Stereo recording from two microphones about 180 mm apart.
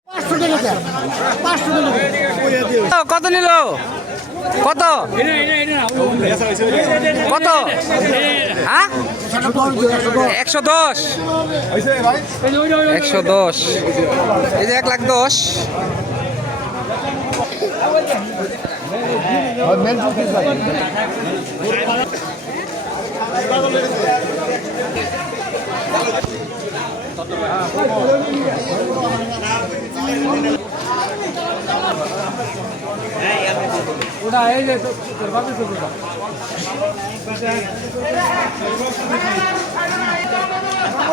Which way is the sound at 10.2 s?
10° right (ahead or behind).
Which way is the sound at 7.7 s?
50° right (ahead or behind).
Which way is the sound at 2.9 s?
5° right (ahead or behind).